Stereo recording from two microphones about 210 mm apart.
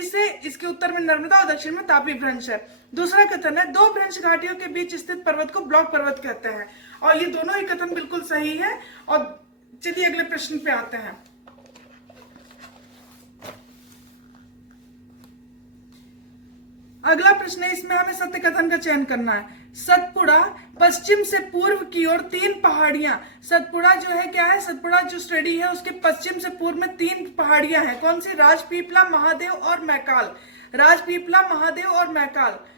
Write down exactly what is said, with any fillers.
इससे इसके उत्तर में नर्मदा और दक्षिण में तापी भ्रंश है। दूसरा कथन है दो भ्रंश घाटियों के बीच स्थित पर्वत को ब्लॉक पर्वत कहते हैं, और ये दोनों ही कथन बिल्कुल सही है। और चलिए अगले प्रश्न पे आते हैं। अगला प्रश्न है, इसमें हमें सत्य कथन का चयन करना है। सतपुड़ा पश्चिम से पूर्व की ओर तीन पहाड़ियां, सतपुड़ा जो है क्या है, सतपुड़ा जो स्टडी है उसके पश्चिम से पूर्व में तीन पहाड़ियां हैं। कौन सी? राजपीपला, महादेव और मैकाल। राजपीपला, महादेव और मैकाल।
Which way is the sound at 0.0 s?
60° left (ahead or behind).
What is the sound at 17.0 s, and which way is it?
A woman's voice, 60° left (ahead or behind).